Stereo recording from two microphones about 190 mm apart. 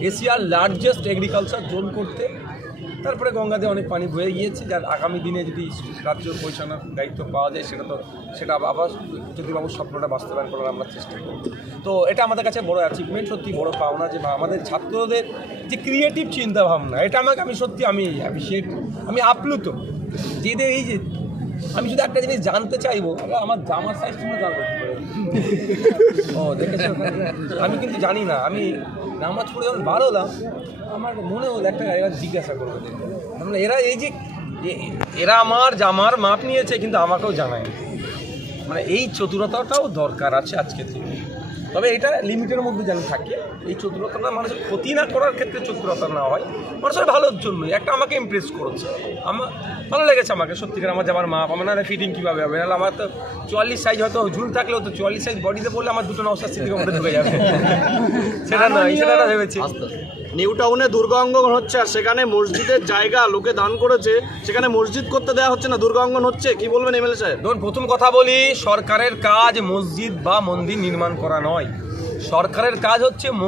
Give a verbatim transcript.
এশিয়ার largest agriculture zone করতে, তারপরে গঙ্গাতে অনেক পানি বয়ে গিয়েছে, যার আগামী দিনে যদি রাজ্য পরিচালনার দায়িত্ব পাওয়া যায় সেটা তো সেটা আবার জ্যোতিবাবুর স্বপ্নটা বাস্তবায়ন করার আমরা চেষ্টা করব। তো এটা আমাদের কাছে বড় অ্যাচিভমেন্ট, সত্যি বড় পাওনা যে আমাদের ছাত্রদের যে ক্রিয়েটিভ চিন্তাভাবনা, এটা আমাকে আমি সত্যি আমি অ্যাপ্রিসিয়েট, আমি আপ্লুত যে এই যে আমি শুধু একটা জিনিস জানতে চাইবো, আমার জামার সাইজ তোমরা জানবো ও দেখেছো, আমি কিন্তু জানি না, আমি নামাজ পড়ে যখন বার হলাম আমার মনে হলো একটা এবার জিজ্ঞাসা করবো, মানে এরা এই যে এরা আমার জামার মাপ নিয়েছে কিন্তু আমাকেও জানায়, মানে এই চতুরতাটাও দরকার আছে আজকে থেকে। তবে এটা লিমিটের মধ্যে যেন থাকে, এই চতুরতাটা মানুষের ক্ষতি না করার ক্ষেত্রে চতুরতা না হয়, মানুষের ভালোর জন্যই। একটা আমাকে ইমপ্রেস করেছে, আমার ভালো লেগেছে, আমাকে সত্যিকার আমার যাবার মাপ, আমার না ফিটিং কীভাবে হবে, নাহলে আমার তো চুয়াল্লিশ সাইজ হয়তো ঝুল থাকলেও তো চুয়াল্লিশ সাইজ বডিতে পড়লে আমার দুটো নশাস্তি থেকে মধ্যে ঢুকে যাবে, সেটা নয়, সেটা না ভেবেছি। নিউ টাউনে দুর্গা অঙ্গন হচ্ছে আর সেখানে মসজিদের জায়গা লোকে দান করেছে, সেখানে মসজিদ করতে দেওয়া হচ্ছে না, দুর্গা অঙ্গন হচ্ছে, কি বলবেন এমএলএ সাহেব? ধরুন প্রথম কথা বলি, সরকারের কাজ মসজিদ বা মন্দির নির্মাণ করা নয়, সরকারের কাজ হচ্ছে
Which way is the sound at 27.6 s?
30° right (ahead or behind).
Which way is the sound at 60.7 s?
5° left (ahead or behind).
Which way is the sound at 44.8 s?
Centre (ahead or behind).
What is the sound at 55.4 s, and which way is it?
A man's voice, 5° right (ahead or behind).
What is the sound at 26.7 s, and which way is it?
A man's voice, 50° right (ahead or behind).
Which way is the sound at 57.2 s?
45° left (ahead or behind).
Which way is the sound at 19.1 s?
25° right (ahead or behind).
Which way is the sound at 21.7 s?
30° right (ahead or behind).